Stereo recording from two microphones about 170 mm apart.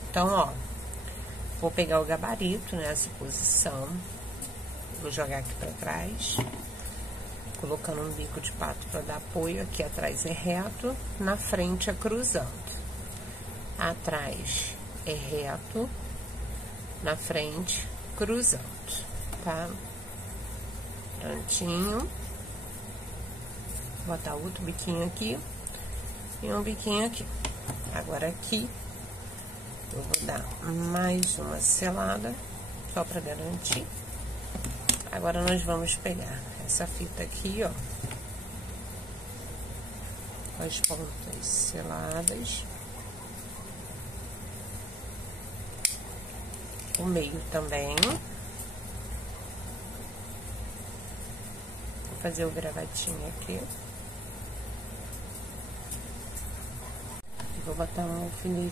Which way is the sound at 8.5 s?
15° right (ahead or behind).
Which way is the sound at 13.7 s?
10° right (ahead or behind).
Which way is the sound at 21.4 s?
10° right (ahead or behind).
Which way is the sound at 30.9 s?
15° right (ahead or behind).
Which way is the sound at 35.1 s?
5° right (ahead or behind).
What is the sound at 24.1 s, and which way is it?
Speech, 20° right (ahead or behind).